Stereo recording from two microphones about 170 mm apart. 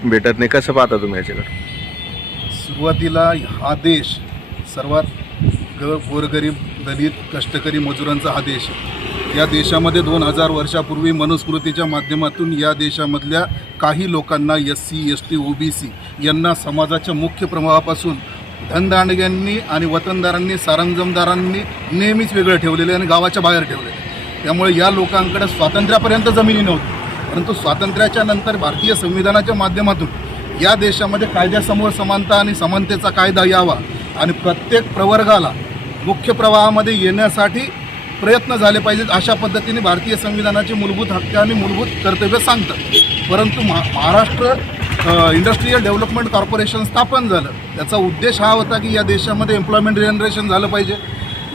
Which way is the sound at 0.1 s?
10° right (ahead or behind).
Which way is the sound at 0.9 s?
5° left (ahead or behind).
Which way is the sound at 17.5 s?
Centre (ahead or behind).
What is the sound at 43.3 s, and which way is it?
A man's voice, centre (ahead or behind).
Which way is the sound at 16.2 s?
Centre (ahead or behind).